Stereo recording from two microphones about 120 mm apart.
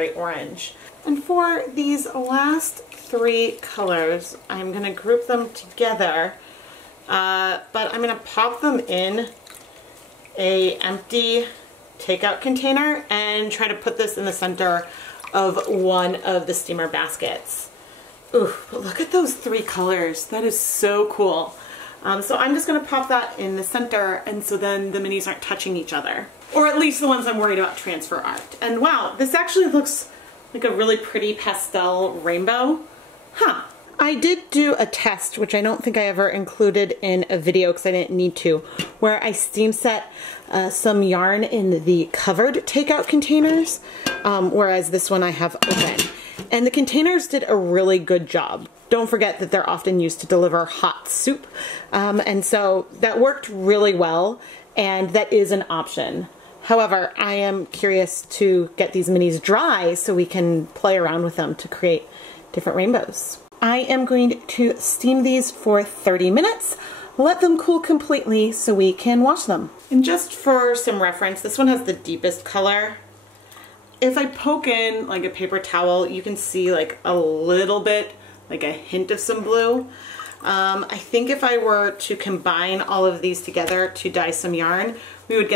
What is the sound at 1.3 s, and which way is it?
Speech, 25° left (ahead or behind).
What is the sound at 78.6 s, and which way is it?
Speech, 55° left (ahead or behind).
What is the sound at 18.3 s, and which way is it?
Speech, 25° left (ahead or behind).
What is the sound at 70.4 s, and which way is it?
Speech, 45° left (ahead or behind).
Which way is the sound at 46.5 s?
40° left (ahead or behind).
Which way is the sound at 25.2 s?
35° left (ahead or behind).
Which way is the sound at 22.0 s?
25° left (ahead or behind).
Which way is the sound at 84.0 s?
45° left (ahead or behind).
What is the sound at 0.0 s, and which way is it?
Speech, 10° left (ahead or behind).